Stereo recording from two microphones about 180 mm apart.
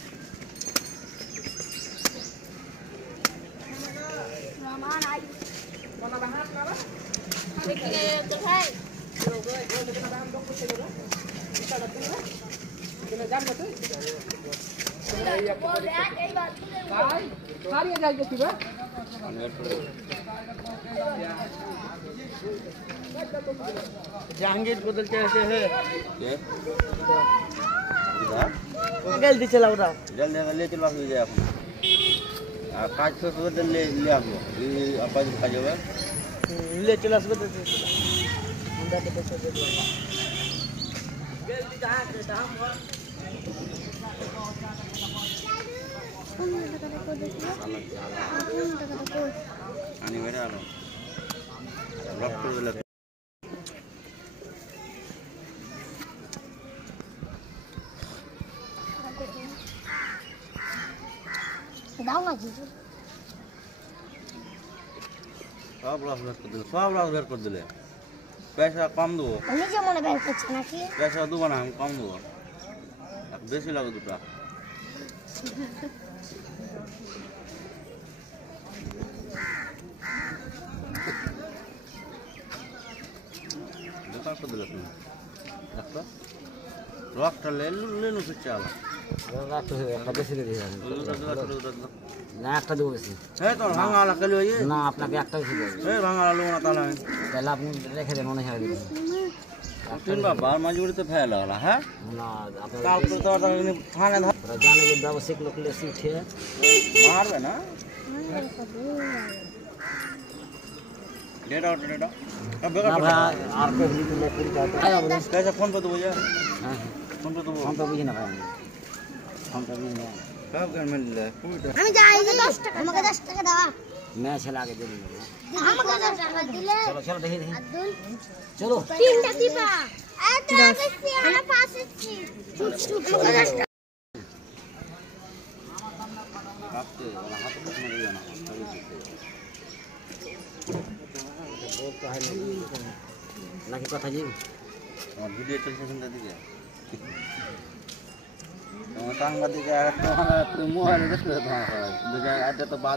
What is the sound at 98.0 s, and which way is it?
Speech, 5° left (ahead or behind).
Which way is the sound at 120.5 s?
60° left (ahead or behind).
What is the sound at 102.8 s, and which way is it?
Speech, 45° left (ahead or behind).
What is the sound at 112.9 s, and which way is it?
A child's voice, 5° left (ahead or behind).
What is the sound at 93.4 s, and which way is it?
Speech, 45° left (ahead or behind).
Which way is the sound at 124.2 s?
5° left (ahead or behind).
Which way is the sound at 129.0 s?
15° right (ahead or behind).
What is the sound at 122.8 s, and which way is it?
A child's voice, 15° left (ahead or behind).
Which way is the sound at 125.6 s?
35° left (ahead or behind).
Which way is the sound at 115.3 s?
40° left (ahead or behind).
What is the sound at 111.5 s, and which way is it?
Speech, 50° left (ahead or behind).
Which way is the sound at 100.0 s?
45° left (ahead or behind).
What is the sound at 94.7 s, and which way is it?
Speech, centre (ahead or behind).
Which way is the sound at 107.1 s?
35° left (ahead or behind).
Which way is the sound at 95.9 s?
50° left (ahead or behind).